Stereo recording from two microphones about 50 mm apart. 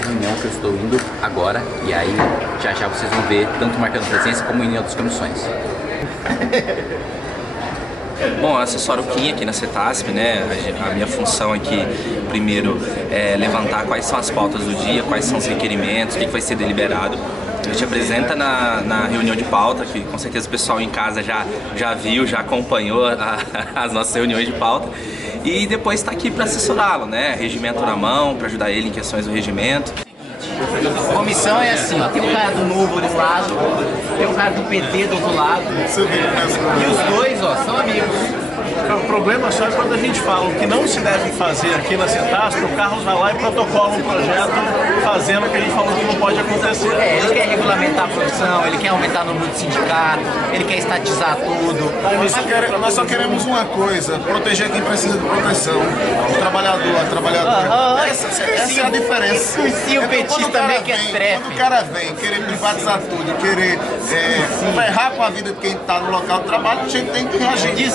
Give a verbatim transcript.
reunião que eu estou indo agora, e aí já já vocês vão ver, tanto marcando presença como em outras comissões. Bom, eu assessoro o Kim aqui na CETASP, né? A minha função aqui, primeiro, é levantar quais são as pautas do dia, quais são os requerimentos, o que vai ser deliberado. A gente apresenta na, na reunião de pauta, que com certeza o pessoal em casa já, já viu, já acompanhou a, as nossas reuniões de pauta. E depois está aqui para assessorá-lo, né? Regimento na mão, para ajudar ele em questões do regimento. A comissão é assim, ó, tem um cara do Novo de um lado, tem um cara do P T do outro lado, e os dois, ó, são amigos. O problema só é quando a gente fala o que não se deve fazer aqui na CETASP, o Carlos vai lá e protocola um projeto fazendo o que a gente falou que não pode acontecer. É, ele quer regulamentar a produção, ele quer aumentar o número de sindicato, ele quer estatizar tudo. Nós só, quer, nós só queremos uma coisa, proteger quem precisa de proteção, o trabalhador, a trabalhadora. Ah, ah, essa, essa é a diferença. E o petista também quer trefe. Quando o cara vem querer privatizar tudo, querer é, ferrar com a vida de quem está no local de trabalho, a gente tem que reagir.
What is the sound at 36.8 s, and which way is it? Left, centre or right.
Speech, centre.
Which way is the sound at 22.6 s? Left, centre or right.
Centre.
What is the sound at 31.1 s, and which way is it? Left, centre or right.
Speech, centre.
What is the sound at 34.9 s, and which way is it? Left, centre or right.
Speech, centre.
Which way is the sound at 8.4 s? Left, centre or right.
Centre.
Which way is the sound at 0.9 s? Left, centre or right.
Centre.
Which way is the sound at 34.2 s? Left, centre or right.
Centre.